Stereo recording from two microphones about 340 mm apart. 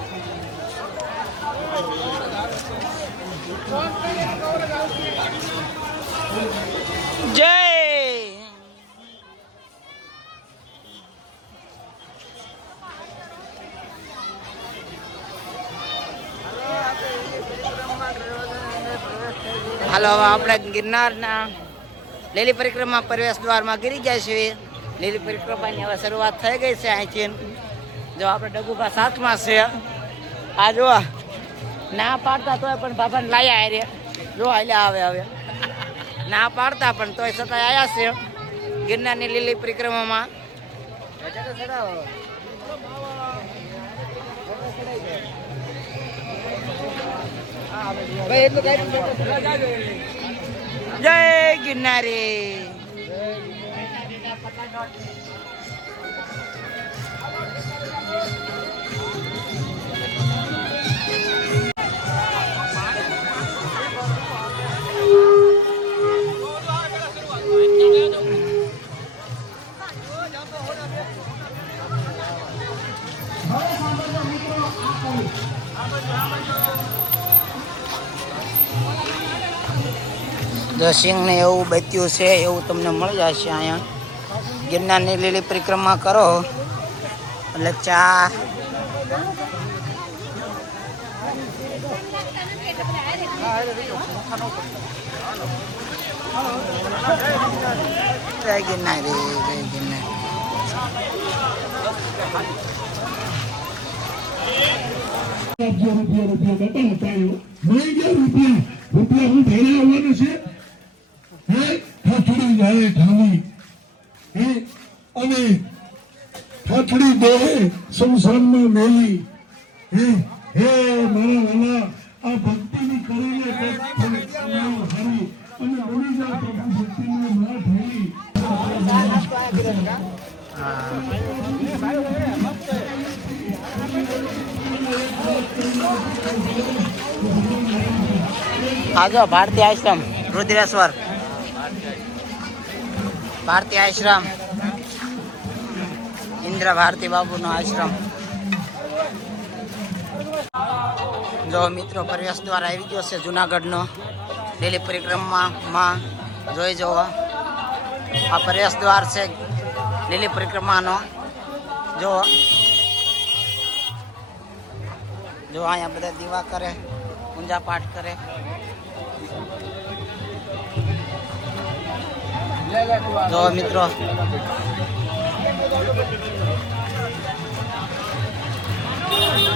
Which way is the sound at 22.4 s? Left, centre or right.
Centre.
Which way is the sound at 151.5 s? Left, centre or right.
Centre.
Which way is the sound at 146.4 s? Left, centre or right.
Centre.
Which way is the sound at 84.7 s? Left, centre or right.
Centre.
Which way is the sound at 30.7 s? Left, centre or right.
Centre.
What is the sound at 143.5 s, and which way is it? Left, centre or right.
Speech, centre.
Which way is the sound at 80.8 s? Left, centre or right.
Centre.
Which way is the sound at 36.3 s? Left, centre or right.
Centre.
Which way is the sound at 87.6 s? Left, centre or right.
Centre.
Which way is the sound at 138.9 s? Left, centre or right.
Centre.